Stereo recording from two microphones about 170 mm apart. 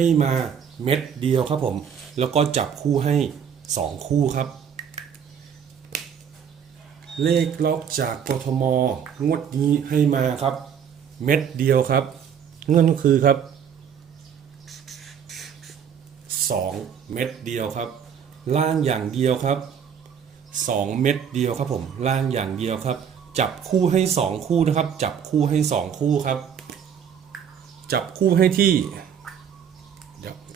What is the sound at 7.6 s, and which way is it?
Speech, 60° right (ahead or behind).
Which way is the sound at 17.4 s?
45° right (ahead or behind).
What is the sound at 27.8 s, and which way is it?
Speech, 65° right (ahead or behind).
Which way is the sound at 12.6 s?
50° right (ahead or behind).